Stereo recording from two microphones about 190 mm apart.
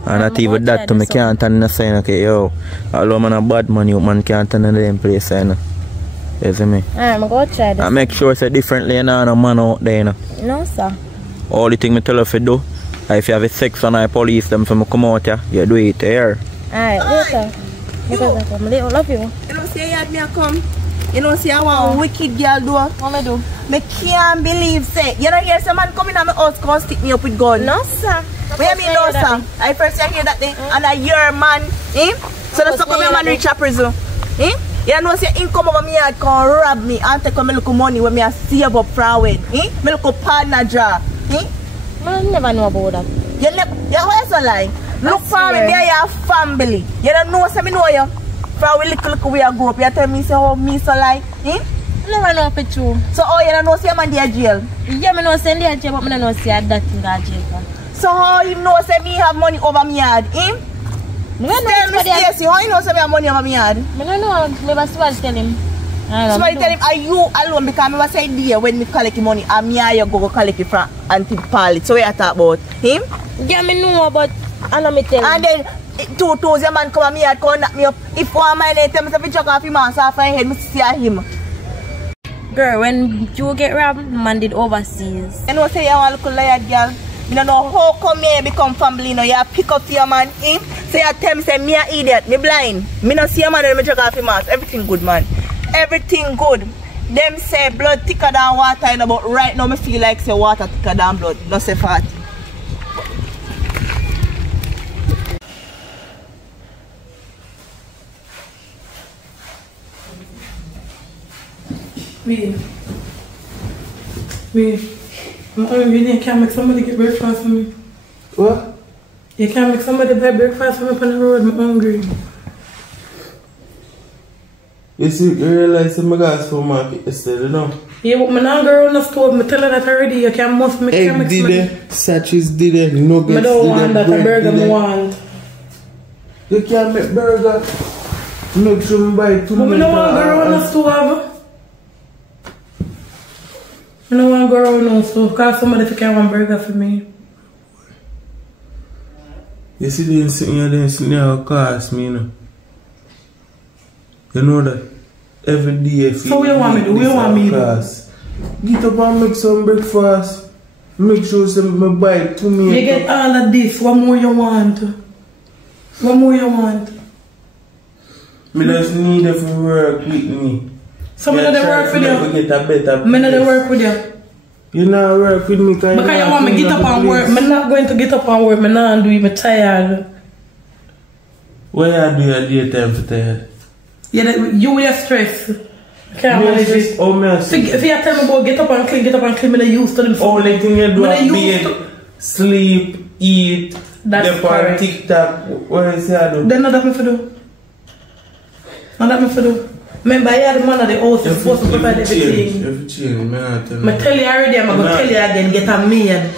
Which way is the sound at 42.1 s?
5° left (ahead or behind).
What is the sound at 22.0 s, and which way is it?
A woman's voice, 25° right (ahead or behind).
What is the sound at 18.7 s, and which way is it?
Speech, 5° right (ahead or behind).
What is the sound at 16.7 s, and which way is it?
Speech, 10° right (ahead or behind).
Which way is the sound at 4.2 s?
15° left (ahead or behind).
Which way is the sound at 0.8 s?
15° left (ahead or behind).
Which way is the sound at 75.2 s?
20° right (ahead or behind).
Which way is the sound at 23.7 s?
15° right (ahead or behind).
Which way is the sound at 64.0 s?
Centre (ahead or behind).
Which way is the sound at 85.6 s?
20° right (ahead or behind).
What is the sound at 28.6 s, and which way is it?
Speech, 15° right (ahead or behind).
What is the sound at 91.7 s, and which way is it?
Speech, 10° right (ahead or behind).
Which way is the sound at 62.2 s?
20° right (ahead or behind).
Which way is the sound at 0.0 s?
5° right (ahead or behind).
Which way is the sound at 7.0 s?
10° right (ahead or behind).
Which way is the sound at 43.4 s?
20° right (ahead or behind).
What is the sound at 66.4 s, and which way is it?
A woman's voice, 20° right (ahead or behind).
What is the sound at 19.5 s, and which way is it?
A woman's voice, 55° right (ahead or behind).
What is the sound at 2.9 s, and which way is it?
Speech, 10° right (ahead or behind).